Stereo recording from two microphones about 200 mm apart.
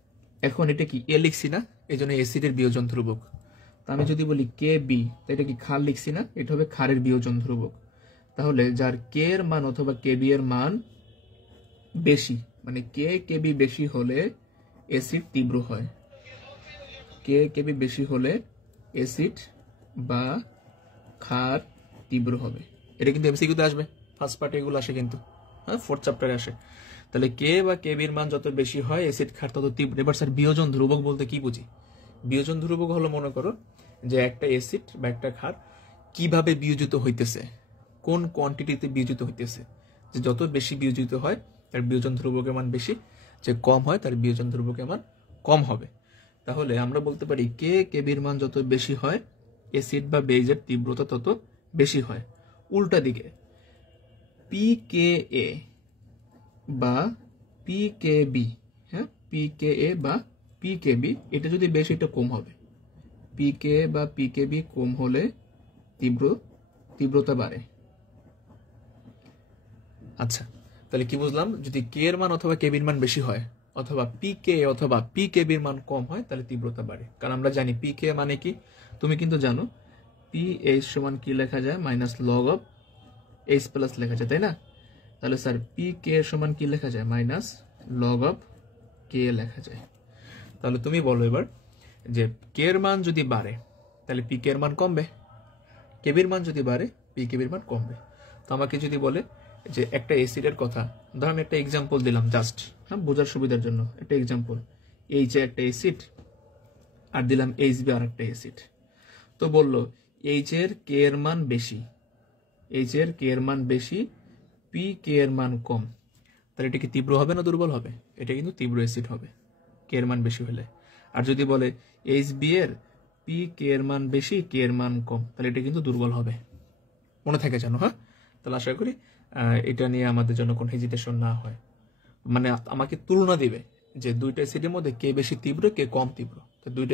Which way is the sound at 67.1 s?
45° left (ahead or behind).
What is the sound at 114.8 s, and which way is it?
A man's voice, 55° left (ahead or behind).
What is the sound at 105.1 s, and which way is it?
Speech, 55° left (ahead or behind).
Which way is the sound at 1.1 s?
55° left (ahead or behind).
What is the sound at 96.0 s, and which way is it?
Speech, 50° left (ahead or behind).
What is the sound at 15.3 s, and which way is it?
Speech, 50° left (ahead or behind).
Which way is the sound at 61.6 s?
45° left (ahead or behind).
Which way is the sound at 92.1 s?
55° left (ahead or behind).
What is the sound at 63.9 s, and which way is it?
Speech, 50° left (ahead or behind).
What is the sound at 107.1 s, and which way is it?
Speech, 55° left (ahead or behind).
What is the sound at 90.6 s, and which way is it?
Speech, 55° left (ahead or behind).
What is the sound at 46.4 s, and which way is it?
A man's voice, 55° left (ahead or behind).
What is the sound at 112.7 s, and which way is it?
Speech, 50° left (ahead or behind).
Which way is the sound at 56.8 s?
50° left (ahead or behind).